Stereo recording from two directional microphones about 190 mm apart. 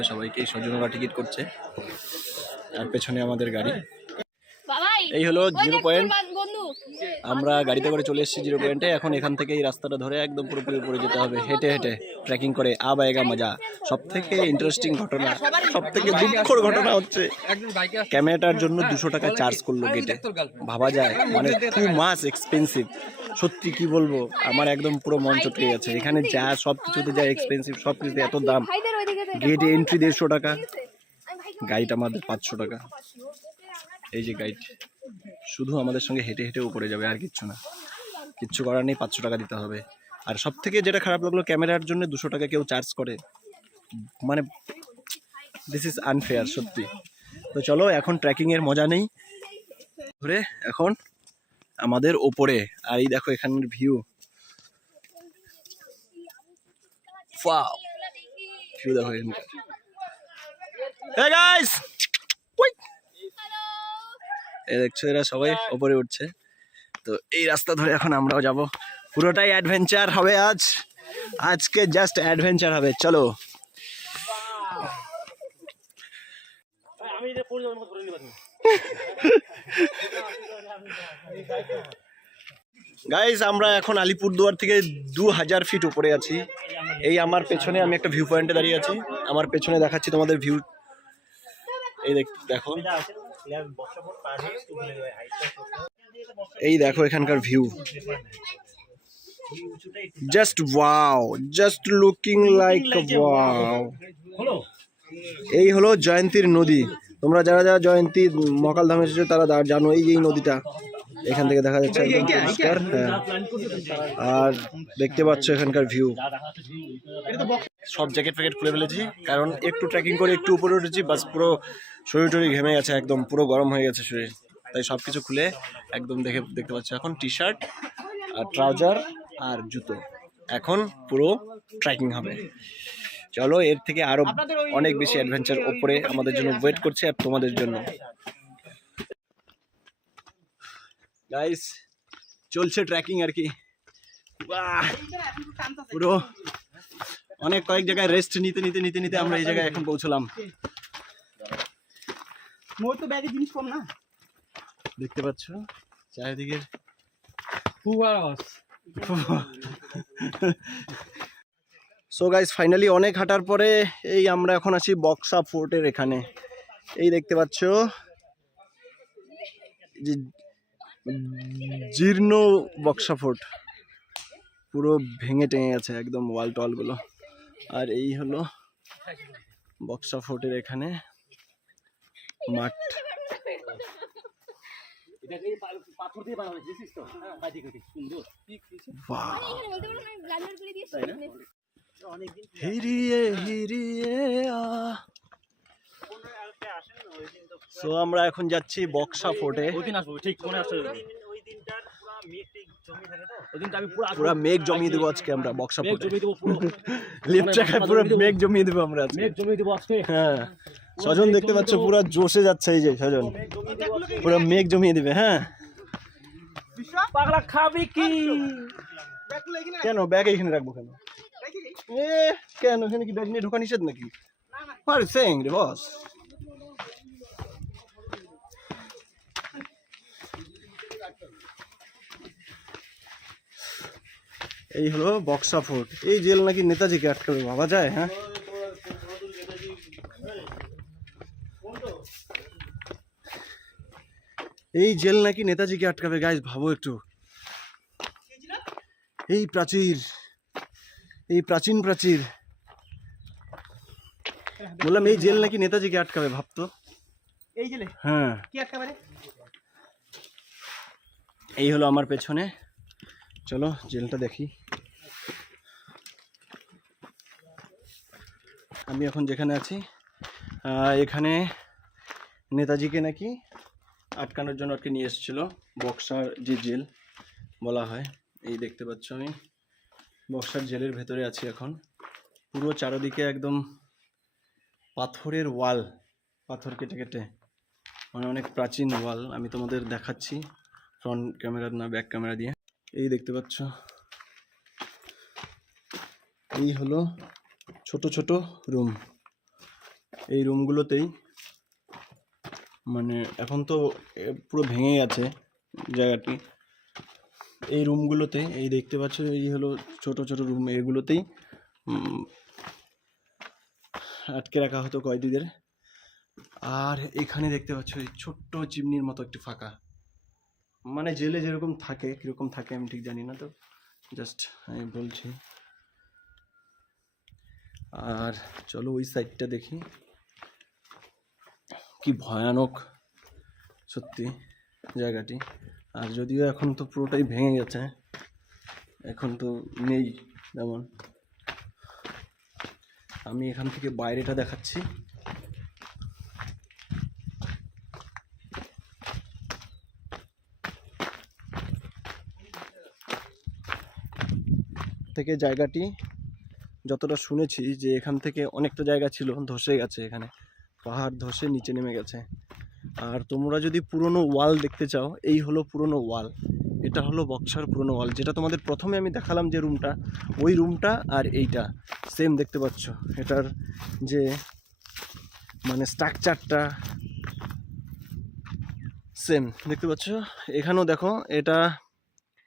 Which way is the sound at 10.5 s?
20° right (ahead or behind).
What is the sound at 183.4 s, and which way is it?
Chuckle, 55° left (ahead or behind).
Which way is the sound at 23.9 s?
10° left (ahead or behind).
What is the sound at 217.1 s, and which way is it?
A man's voice, 15° right (ahead or behind).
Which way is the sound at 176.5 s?
15° left (ahead or behind).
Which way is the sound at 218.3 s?
10° left (ahead or behind).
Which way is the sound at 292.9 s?
20° left (ahead or behind).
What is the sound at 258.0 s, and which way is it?
Speech, 15° left (ahead or behind).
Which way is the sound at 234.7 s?
10° left (ahead or behind).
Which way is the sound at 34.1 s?
Centre (ahead or behind).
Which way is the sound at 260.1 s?
35° right (ahead or behind).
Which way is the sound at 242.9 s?
15° right (ahead or behind).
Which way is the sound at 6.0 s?
35° left (ahead or behind).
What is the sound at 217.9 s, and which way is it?
Speech, 5° right (ahead or behind).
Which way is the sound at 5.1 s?
Centre (ahead or behind).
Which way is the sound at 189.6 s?
35° right (ahead or behind).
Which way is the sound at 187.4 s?
25° right (ahead or behind).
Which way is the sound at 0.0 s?
5° right (ahead or behind).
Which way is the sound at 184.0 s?
60° left (ahead or behind).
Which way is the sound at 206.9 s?
5° left (ahead or behind).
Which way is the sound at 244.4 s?
5° right (ahead or behind).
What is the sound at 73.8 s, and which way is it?
Snake, centre (ahead or behind).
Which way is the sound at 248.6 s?
5° right (ahead or behind).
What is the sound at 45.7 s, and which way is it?
Speech, 5° left (ahead or behind).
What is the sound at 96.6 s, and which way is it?
A man's voice, 5° left (ahead or behind).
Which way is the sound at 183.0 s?
45° left (ahead or behind).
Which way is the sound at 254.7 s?
5° left (ahead or behind).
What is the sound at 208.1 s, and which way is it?
A man's voice, 10° left (ahead or behind).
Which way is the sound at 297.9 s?
20° left (ahead or behind).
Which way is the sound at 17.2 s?
55° left (ahead or behind).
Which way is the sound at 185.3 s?
40° left (ahead or behind).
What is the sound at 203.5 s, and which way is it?
Speech, 10° right (ahead or behind).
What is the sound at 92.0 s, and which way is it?
Speech, 5° right (ahead or behind).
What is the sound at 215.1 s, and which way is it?
Speech, 10° left (ahead or behind).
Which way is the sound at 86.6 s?
15° right (ahead or behind).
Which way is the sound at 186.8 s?
10° right (ahead or behind).